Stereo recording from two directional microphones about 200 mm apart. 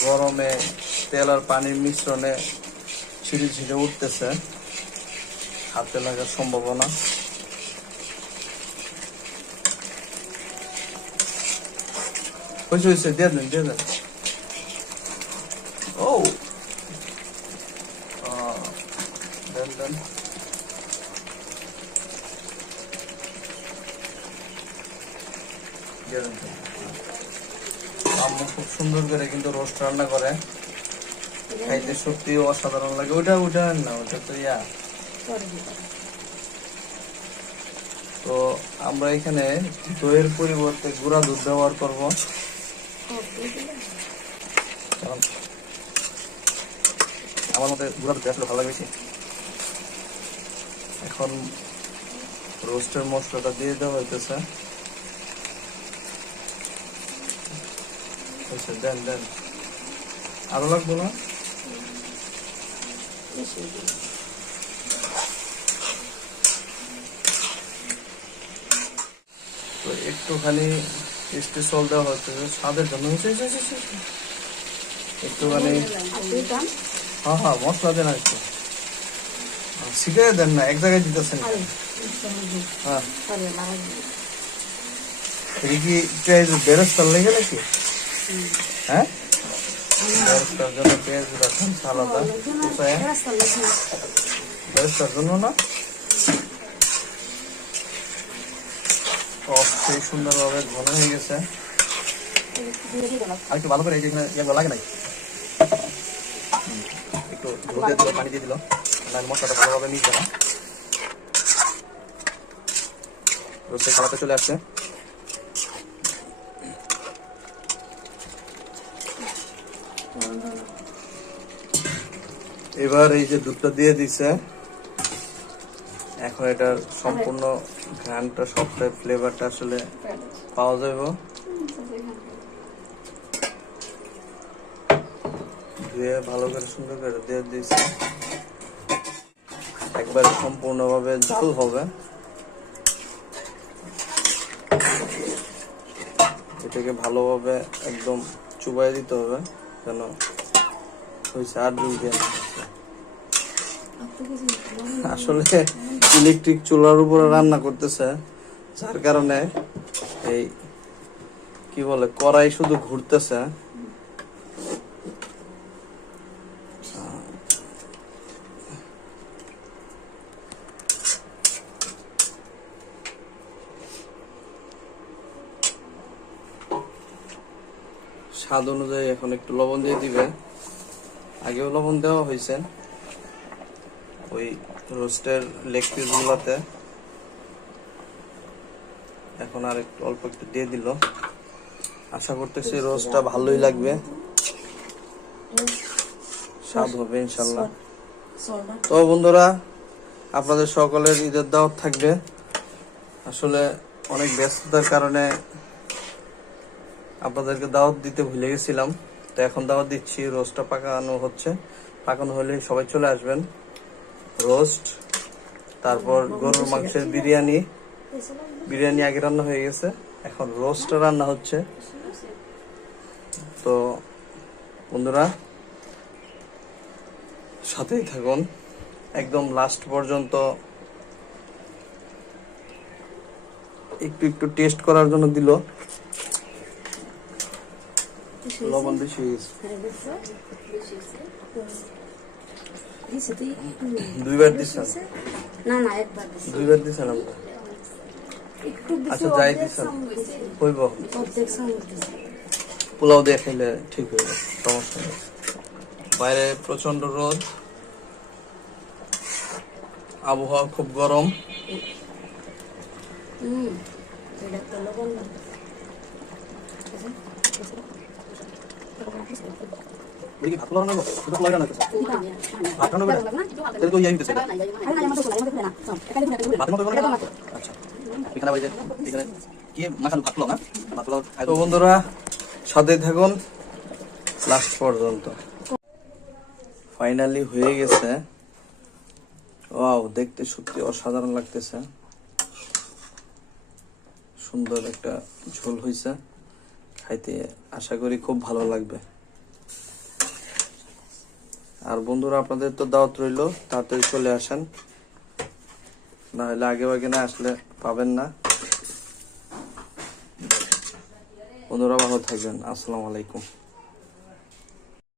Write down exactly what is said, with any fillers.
গরমে তেল আর পানির মিশ্রণে ছিঁড়ে ছিঁড়ে উঠতেছে, হাতে লাগার সম্ভাবনা। হয়েছে হয়েছে দিয়ে দেন দিয়ে দেন। ও দেন দেন। আম্মু খুব সুন্দর করে কিন্তু রোস্ট রান্না করে, খাইতে সত্যি অসাধারণ লাগে। ওইটা ওইটা না, ওইটা তো ইয়া। তো আমরা এখানে দইয়ের পরিবর্তে গুঁড়া দুধ ব্যবহার করবো, আমার মতে গুঁড়া দুধ আসলে ভালো লাগবে। এখন রোস্টের মশলাটা দিয়ে দেওয়া হইতেছে। দেন দেন, আরো লাগবো না? তো একটুখানি টেস্টি সল্ট দেওয়া হচ্ছে স্বাদের জন্য। একটুখানি হ্যাঁ হ্যাঁ মশলা দেন, একটু শিখে দেন না, এক জায়গায় দিতেছেন। হ্যাঁ কি বেরেস্তার লেগে নাকি? হ্যাঁ বেরেস্তার জন্য পেঁয়াজ রাখেন আলাদা, বেরেস্তার জন্য না। সেই সুন্দরভাবে ঘন হয়ে গেছে। আর একটু ভালো করে এই যে লাগে নাই, একটু দুধ দিয়ে দিল, পানি দিয়ে দিল, মশলাটা ভালোভাবে মিশবে না। রোস্টের খাবারটা চলে আসছে। এবার এই যে দুধটা দিয়ে দিছে, এখন এটার সম্পূর্ণ ঘ্রাণটা সবটাই ফ্লেভারটা আসলে পাওয়া যাবে। দিয়ে ভালো করে সুন্দর করে দিয়ে দিছে, একবারে সম্পূর্ণভাবে ঝাল হবে। এটাকে ভালোভাবে একদম চুবাই দিতে হবে যেন হয়েছে। আর দিয়ে আসলে ইলেকট্রিক চুলার উপরে রান্না করতেছে, যার কারণে এই কি বলে কড়াই শুধু ঘুরতেছে। স্বাদ অনুযায়ী এখন একটু লবণ দিয়ে দিবেন। আগেও লবণ দেওয়া হয়েছে ওই রোস্টের লেগ পিস গুলাতে, এখন আর একটু অল্প একটু দিয়ে দিল। আশা করতেছি রোস্টটা ভালোই লাগবে, স্বাদ হবে ইনশাল্লাহ। তো বন্ধুরা, আপনাদের সকলের ঈদের দাওয়াত থাকবে। আসলে অনেক ব্যস্ততার কারণে আপনাদেরকে দাওয়াত দিতে ভুলে গেছিলাম, তো এখন দাওয়াত দিচ্ছি। রোস্টটা পাকানো হচ্ছে, পাকানো হলে সবাই চলে আসবেন। রোস্ট, তারপর গরুর মাংসের বিরিয়ানি, বিরিয়ানি আগে রান্না হয়ে গেছে, এখন রোস্টটা রান্না হচ্ছে। তো বন্ধুরা সাথেই থাকুন একদম লাস্ট পর্যন্ত। একটু একটু টেস্ট করার জন্য দিল, লবণ বেশি দুইবার দিচ্ছেন না না একবার দুইবার দিচ্ছেন আমরা। আচ্ছা যাই দিচ্ছেন হইব, পোলাও দিয়ে খাইলে ঠিক হইবে, সমস্যা নেই। বাইরে প্রচন্ড রোদ, আবহাওয়া খুব গরম। বন্ধুরা সাথে থাকুন লাস্ট পর্যন্ত। ফাইনালি হয়ে গেছে, ওয়াও দেখতে সত্যি অসাধারণ লাগতেছে, সুন্দর একটা ঝোল হয়েছে, খাইতে আশা করি খুব ভালো লাগবে। আর বন্ধুরা আপনাদের তো দাওয়াত রইল, তাড়াতাড়ি চলে আসেন, না হলে আগে আগে না আসলে পাবেন না। বন্ধুরা ভালো থাকবেন, আসসালামু আলাইকুম।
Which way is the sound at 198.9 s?
Centre (ahead or behind).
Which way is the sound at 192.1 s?
10° left (ahead or behind).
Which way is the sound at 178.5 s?
25° left (ahead or behind).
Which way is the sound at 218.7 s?
10° left (ahead or behind).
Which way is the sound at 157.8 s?
Centre (ahead or behind).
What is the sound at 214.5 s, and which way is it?
Speech, 10° left (ahead or behind).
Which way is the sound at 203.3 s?
20° left (ahead or behind).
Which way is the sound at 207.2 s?
5° left (ahead or behind).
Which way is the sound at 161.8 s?
Centre (ahead or behind).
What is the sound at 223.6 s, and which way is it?
Speech, 10° left (ahead or behind).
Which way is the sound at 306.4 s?
10° right (ahead or behind).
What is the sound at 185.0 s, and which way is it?
Speech, 15° left (ahead or behind).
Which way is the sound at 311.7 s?
5° left (ahead or behind).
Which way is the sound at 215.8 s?
10° left (ahead or behind).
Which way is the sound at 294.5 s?
5° left (ahead or behind).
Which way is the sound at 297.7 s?
Centre (ahead or behind).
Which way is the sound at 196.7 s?
Centre (ahead or behind).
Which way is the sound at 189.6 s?
10° left (ahead or behind).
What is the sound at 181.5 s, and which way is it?
Speech, 25° left (ahead or behind).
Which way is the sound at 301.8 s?
Centre (ahead or behind).